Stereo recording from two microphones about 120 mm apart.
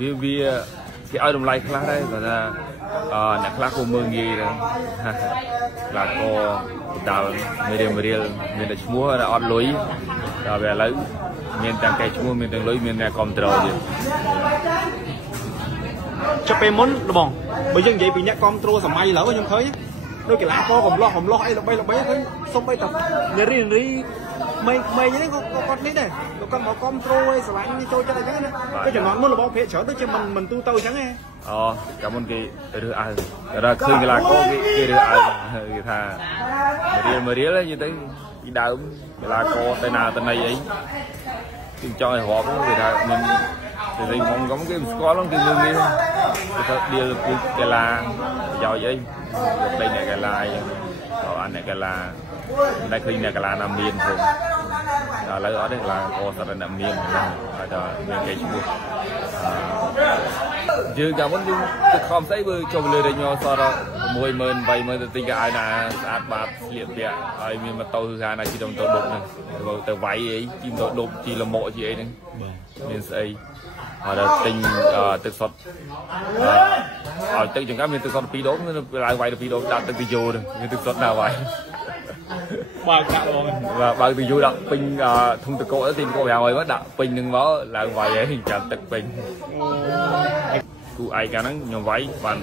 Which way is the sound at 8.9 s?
15° left (ahead or behind).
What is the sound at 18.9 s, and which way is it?
A man's voice, 60° right (ahead or behind).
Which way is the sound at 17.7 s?
70° right (ahead or behind).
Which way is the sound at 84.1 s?
15° left (ahead or behind).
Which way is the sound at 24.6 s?
65° right (ahead or behind).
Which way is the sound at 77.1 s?
5° left (ahead or behind).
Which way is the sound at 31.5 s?
15° left (ahead or behind).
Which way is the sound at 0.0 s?
10° left (ahead or behind).